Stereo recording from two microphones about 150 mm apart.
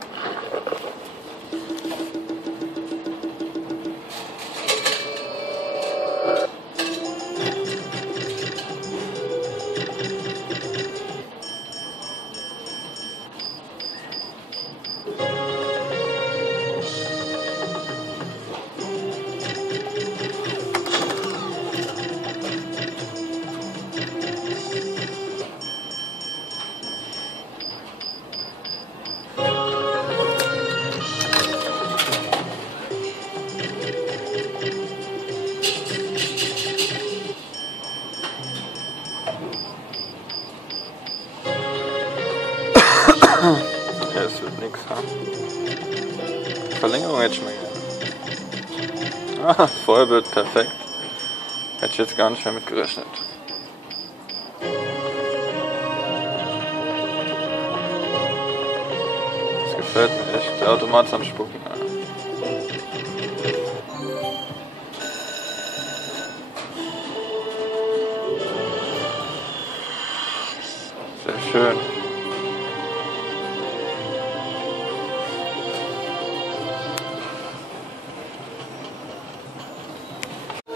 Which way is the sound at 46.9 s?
Centre (ahead or behind).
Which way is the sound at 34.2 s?
Centre (ahead or behind).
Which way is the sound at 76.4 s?
10° right (ahead or behind).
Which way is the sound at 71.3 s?
10° left (ahead or behind).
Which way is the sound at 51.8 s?
10° left (ahead or behind).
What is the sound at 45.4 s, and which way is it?
Music, centre (ahead or behind).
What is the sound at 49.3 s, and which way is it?
Speech, 10° left (ahead or behind).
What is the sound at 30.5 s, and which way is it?
Music, centre (ahead or behind).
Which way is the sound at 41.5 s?
10° left (ahead or behind).